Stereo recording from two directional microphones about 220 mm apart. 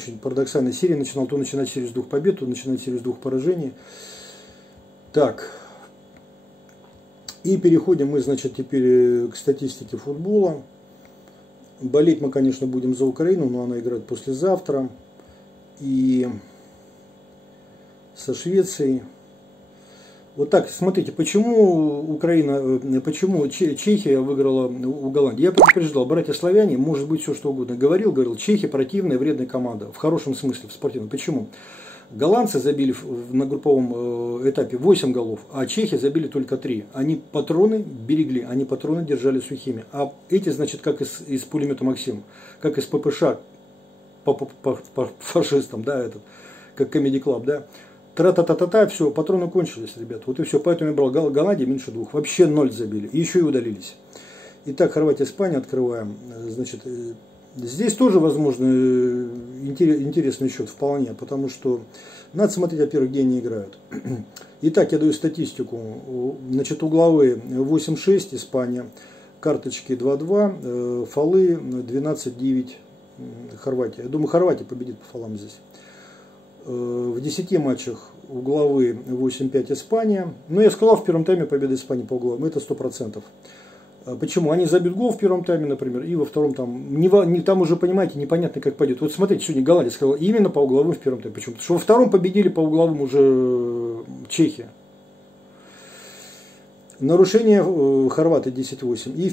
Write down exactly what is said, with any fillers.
Парадоксальная серия. Начинал то начинать серию с двух побед, то начинать серию с двух поражений. Так. И переходим мы, значит, теперь к статистике футбола. Болеть мы, конечно, будем за Украину, но она играет послезавтра. И со Швецией. Вот так, смотрите, почему Украина, почему Чехия выиграла у Голландии. Я предупреждал, братья славяне, может быть все что угодно. Говорил, говорил, Чехия противная, вредная команда. В хорошем смысле, в спортивном. Почему? Голландцы забили на групповом этапе восемь голов, а чехи забили только три. Они патроны берегли, они патроны держали сухими. А эти, значит, как из, из пулемета Максим, как из ППШ по, по, по, по фашистам, да, этот, как Comedy Club, да. Тра-та-та-та-та, все, патроны кончились, ребят. Вот и все, поэтому я брал Голландии меньше двух. Вообще ноль забили. И еще и удалились. Итак, Хорватия, Испания открываем. Значит, здесь тоже, возможно, интересный счет вполне, потому что надо смотреть, во-первых, где они играют. Итак, я даю статистику. Значит, угловые восемь шесть, Испания. Карточки два-два, фолы двенадцать девять, Хорватия. Я думаю, Хорватия победит по фолам здесь. В десяти матчах угловые восемь пять Испания. Но я сказал, в первом тайме победа Испании по угловым. Это сто процентов. Почему? Они забьют гол в первом тайме, например, и во втором там. Не, не, там уже, понимаете, непонятно, как пойдет. Вот смотрите, сегодня Голландия сказала именно по угловым в первом тайме. Почему? Потому что во втором победили по угловым уже Чехия. Нарушение хорваты десять восемь. И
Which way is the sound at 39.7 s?
10° left (ahead or behind).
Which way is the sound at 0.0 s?
15° left (ahead or behind).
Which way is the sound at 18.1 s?
15° left (ahead or behind).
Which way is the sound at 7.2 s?
20° left (ahead or behind).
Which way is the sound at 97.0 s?
15° left (ahead or behind).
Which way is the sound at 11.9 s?
15° left (ahead or behind).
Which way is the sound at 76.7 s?
15° left (ahead or behind).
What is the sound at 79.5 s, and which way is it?
Speech, 15° left (ahead or behind).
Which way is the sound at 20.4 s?
10° left (ahead or behind).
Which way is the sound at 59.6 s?
15° left (ahead or behind).